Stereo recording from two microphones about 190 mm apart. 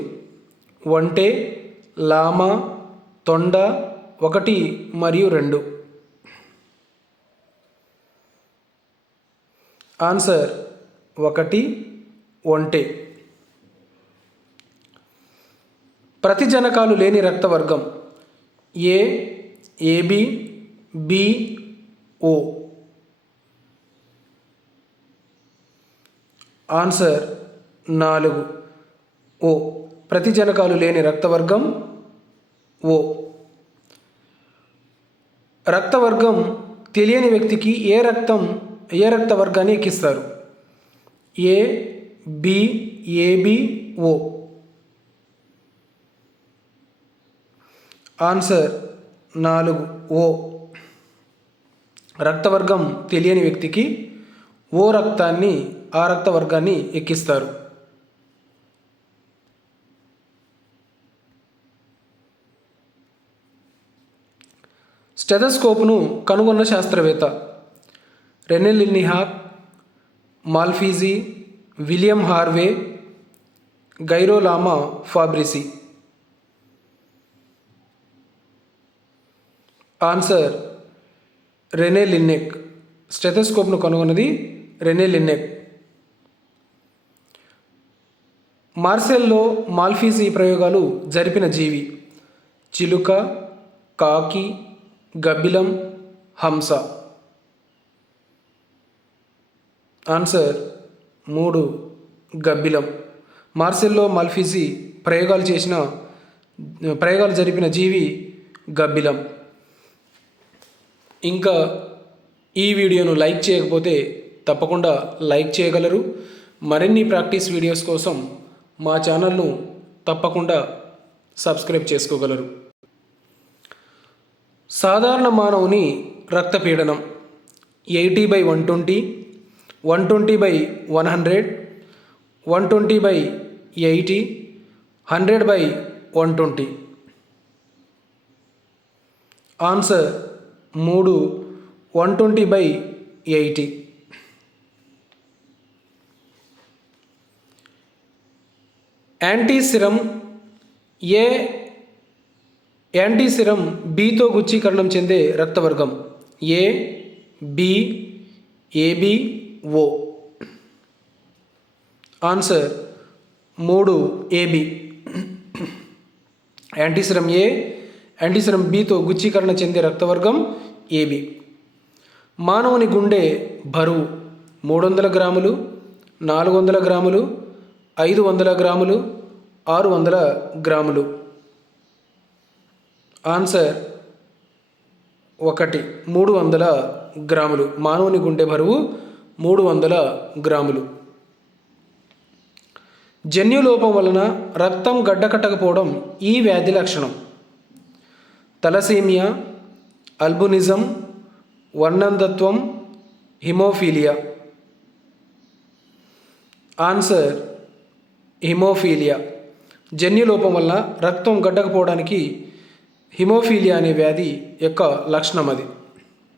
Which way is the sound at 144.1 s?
5° right (ahead or behind).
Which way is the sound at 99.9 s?
10° right (ahead or behind).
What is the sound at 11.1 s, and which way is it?
A man's voice, 10° right (ahead or behind).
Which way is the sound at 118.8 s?
20° right (ahead or behind).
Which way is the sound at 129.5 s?
5° right (ahead or behind).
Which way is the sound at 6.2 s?
10° right (ahead or behind).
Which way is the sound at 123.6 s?
5° right (ahead or behind).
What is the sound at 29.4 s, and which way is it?
A man's voice, 5° right (ahead or behind).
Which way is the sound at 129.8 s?
5° right (ahead or behind).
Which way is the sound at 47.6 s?
Centre (ahead or behind).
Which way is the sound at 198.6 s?
Centre (ahead or behind).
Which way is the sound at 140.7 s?
5° right (ahead or behind).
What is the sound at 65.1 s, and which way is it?
A man's voice, 10° right (ahead or behind).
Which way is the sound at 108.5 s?
5° right (ahead or behind).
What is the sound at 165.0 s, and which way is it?
Beatboxing, 5° left (ahead or behind).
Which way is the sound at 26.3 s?
10° right (ahead or behind).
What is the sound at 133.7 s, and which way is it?
A man's voice, centre (ahead or behind).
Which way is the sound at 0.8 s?
5° right (ahead or behind).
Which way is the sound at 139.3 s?
5° right (ahead or behind).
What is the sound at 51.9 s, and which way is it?
A man's voice, 5° right (ahead or behind).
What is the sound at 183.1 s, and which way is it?
A man's voice, centre (ahead or behind).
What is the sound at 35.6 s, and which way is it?
A man's voice, 5° right (ahead or behind).